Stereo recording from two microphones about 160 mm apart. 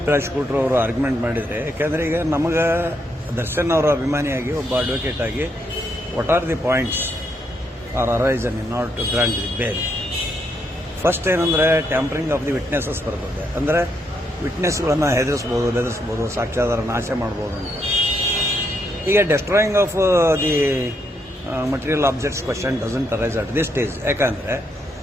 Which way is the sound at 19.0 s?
15° right (ahead or behind).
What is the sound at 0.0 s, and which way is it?
Speech, 15° right (ahead or behind).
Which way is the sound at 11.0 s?
15° right (ahead or behind).